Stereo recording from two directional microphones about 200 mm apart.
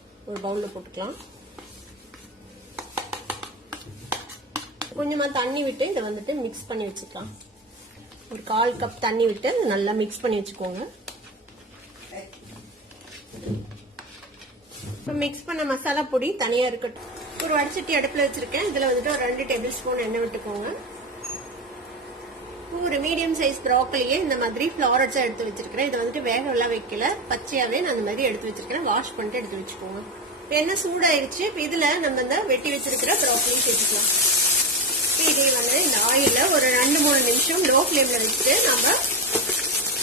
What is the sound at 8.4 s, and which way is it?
A woman's voice, 25° right (ahead or behind).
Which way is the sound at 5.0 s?
20° right (ahead or behind).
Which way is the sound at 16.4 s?
25° right (ahead or behind).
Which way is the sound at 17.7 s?
45° right (ahead or behind).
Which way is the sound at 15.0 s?
5° right (ahead or behind).